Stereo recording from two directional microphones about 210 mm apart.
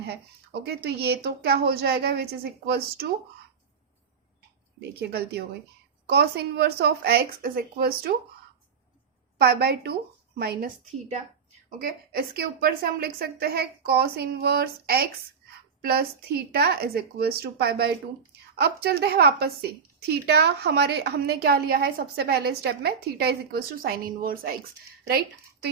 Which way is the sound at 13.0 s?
50° right (ahead or behind).